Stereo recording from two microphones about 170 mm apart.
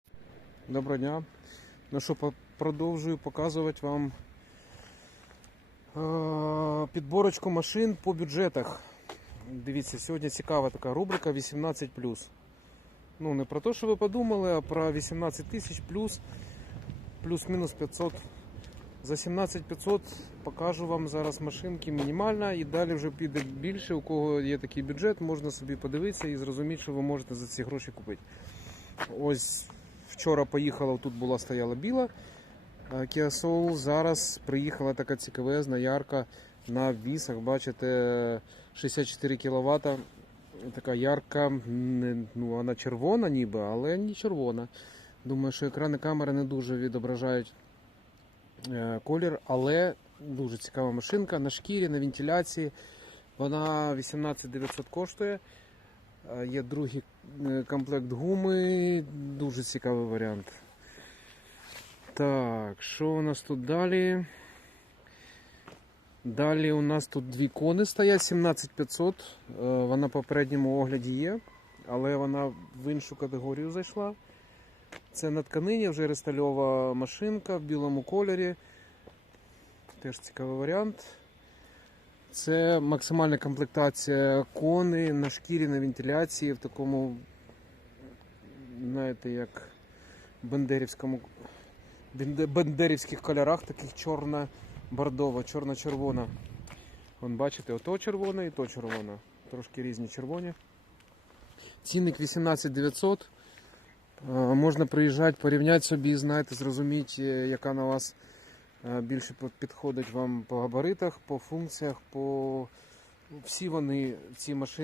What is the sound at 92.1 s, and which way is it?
Speech, 20° left (ahead or behind).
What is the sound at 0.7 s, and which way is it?
Speech, 20° left (ahead or behind).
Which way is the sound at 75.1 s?
15° left (ahead or behind).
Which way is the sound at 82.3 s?
25° left (ahead or behind).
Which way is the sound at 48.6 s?
25° left (ahead or behind).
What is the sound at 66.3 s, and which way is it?
Speech, 10° left (ahead or behind).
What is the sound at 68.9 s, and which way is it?
Speech, 20° left (ahead or behind).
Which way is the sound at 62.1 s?
10° left (ahead or behind).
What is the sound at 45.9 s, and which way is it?
Speech, 20° left (ahead or behind).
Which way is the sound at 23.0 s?
15° left (ahead or behind).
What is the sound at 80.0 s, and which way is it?
Speech, 15° left (ahead or behind).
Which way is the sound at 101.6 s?
25° left (ahead or behind).